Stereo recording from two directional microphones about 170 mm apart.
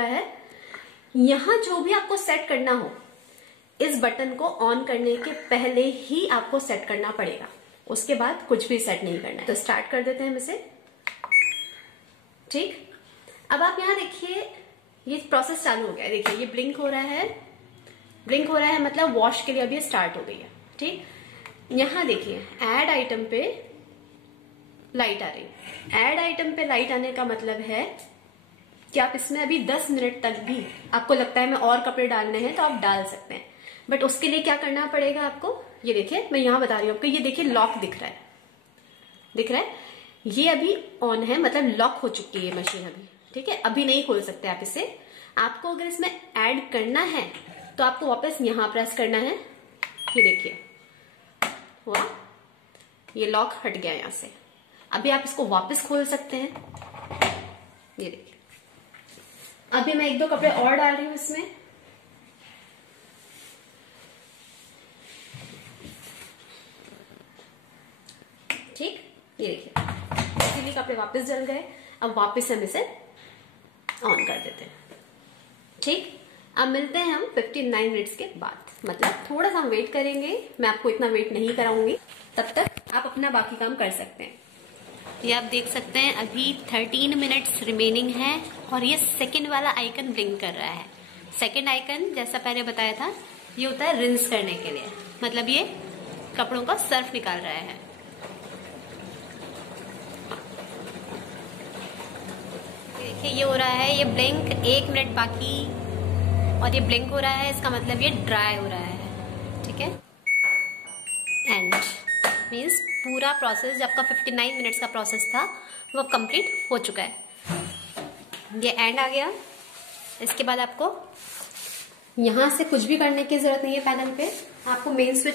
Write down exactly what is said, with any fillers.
है। यहाँ जो भी आपको सेट करना हो, इस बटन को ऑन करने के पहले ही आपको सेट करना पड़ेगा, उसके बाद कुछ भी सेट नहीं करना है। तो स्टार्ट कर देते हैं हम इसे। ठीक, अब आप यहाँ देखिए ये प्रोसेस चालू हो गया है। देखिए ये ब्लिंक हो रहा है, ब्लिंक हो रहा है मतलब वॉश के लिए अब ये स्टार्ट हो गई है। ठीक, यहाँ देखिए ऐड आइटम पे लाइट आ रही है। ऐड आइटम पे लाइट आने का मतलब है कि आप इसमें अभी दस मिनट तक भी आपको लगता है मैं और कपड़े डालने हैं तो आप डाल सकते हैं, बट उसके लिए क्या करना पड़ेगा आपको, ये देखिए मैं यहां बता रही हूं आपको, ये देखिए लॉक दिख रहा है, दिख रहा है, ये अभी ऑन है मतलब लॉक हो चुकी है ये मशीन अभी। ठीक है, अभी नहीं खोल सकते आप इसे। आपको अगर इसमें ऐड करना है तो आपको वापस यहां प्रेस करना है। ये देखिए हुआ, ये लॉक हट गया यहां से। अभी आप इसको वापस खोल सकते हैं। ये देखिए अभी मैं एक दो कपड़े और डाल रही हूं इसमें। ठीक, ये देखिए इसीलिए कपड़े वापस जल गए। अब वापस हम इसे ऑन कर देते हैं। ठीक, अब मिलते हैं हम उनसठ मिनट्स के बाद, मतलब थोड़ा सा हम वेट करेंगे। मैं आपको इतना वेट नहीं कराऊंगी, तब तक आप अपना बाकी काम कर सकते हैं। ये आप देख सकते हैं अभी तेरह मिनट्स रिमेनिंग है और ये सेकंड वाला आइकन ब्लिंक कर रहा है। सेकंड आइकन जैसा पहले बताया था ये होता है रिंस करने के लिए, मतलब ये कपड़ों का सर्फ निकाल रहा है। देखिए ये हो रहा है, ये ब्लिंक, एक मिनट बाकी और ये ब्लिंक हो रहा है, इसका मतलब ये ड्राई हो रहा है। ठीक है, एंड मीन्स पूरा प्रोसेस जो आपका उनसठ मिनट्स का प्रोसेस था वो कंप्लीट हो चुका है। ये एंड आ गया। इसके बाद आपको यहां से कुछ भी करने की जरूरत नहीं है पैनल पे, आपको मेन स्विच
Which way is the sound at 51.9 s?
25° left (ahead or behind).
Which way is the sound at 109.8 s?
5° left (ahead or behind).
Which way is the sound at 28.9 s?
25° left (ahead or behind).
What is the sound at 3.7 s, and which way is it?
A woman's voice, 25° left (ahead or behind).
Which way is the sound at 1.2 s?
25° left (ahead or behind).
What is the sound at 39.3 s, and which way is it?
A woman's voice, 20° left (ahead or behind).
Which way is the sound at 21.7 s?
25° left (ahead or behind).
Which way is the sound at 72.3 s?
25° left (ahead or behind).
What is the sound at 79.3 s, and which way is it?
A woman's voice, 30° left (ahead or behind).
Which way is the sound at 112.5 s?
5° left (ahead or behind).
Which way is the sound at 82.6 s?
50° left (ahead or behind).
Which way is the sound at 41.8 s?
25° left (ahead or behind).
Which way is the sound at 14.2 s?
30° left (ahead or behind).